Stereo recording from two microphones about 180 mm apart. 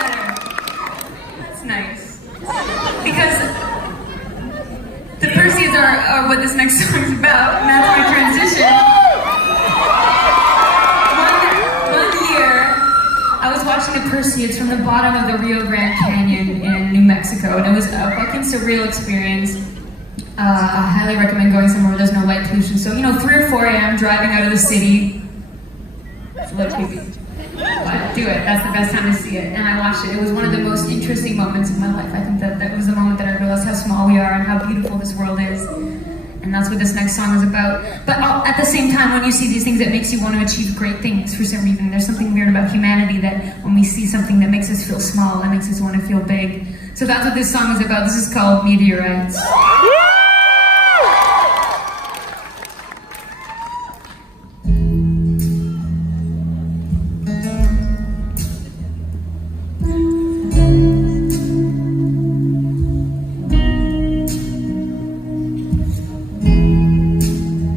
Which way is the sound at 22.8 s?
55° left (ahead or behind).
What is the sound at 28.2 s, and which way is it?
A woman's voice, 60° left (ahead or behind).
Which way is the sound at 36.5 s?
60° left (ahead or behind).